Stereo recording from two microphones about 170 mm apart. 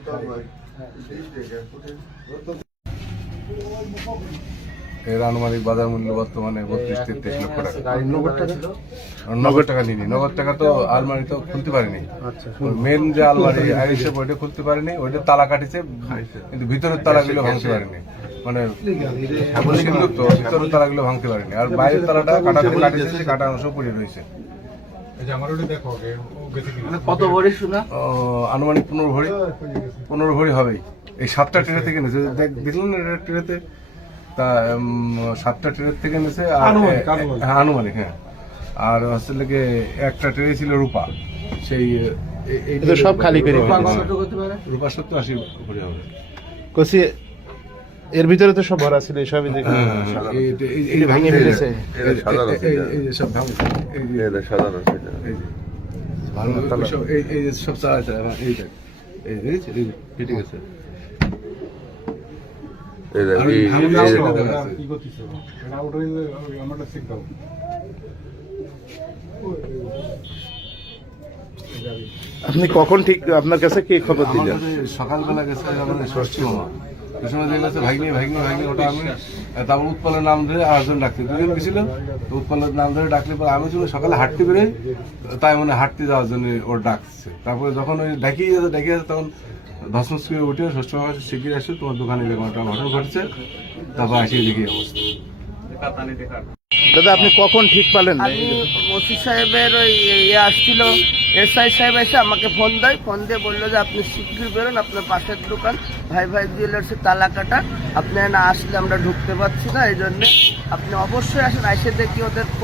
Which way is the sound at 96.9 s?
20° left (ahead or behind).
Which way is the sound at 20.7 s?
15° left (ahead or behind).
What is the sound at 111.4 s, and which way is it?
Speech, 10° left (ahead or behind).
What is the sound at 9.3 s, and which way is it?
Speech, 10° left (ahead or behind).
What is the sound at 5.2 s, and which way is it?
Speech, 15° left (ahead or behind).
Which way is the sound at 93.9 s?
15° left (ahead or behind).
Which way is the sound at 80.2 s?
25° left (ahead or behind).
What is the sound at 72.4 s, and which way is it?
A man's voice, 25° left (ahead or behind).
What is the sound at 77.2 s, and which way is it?
A man's voice, 25° left (ahead or behind).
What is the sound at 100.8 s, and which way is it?
Speech, 10° left (ahead or behind).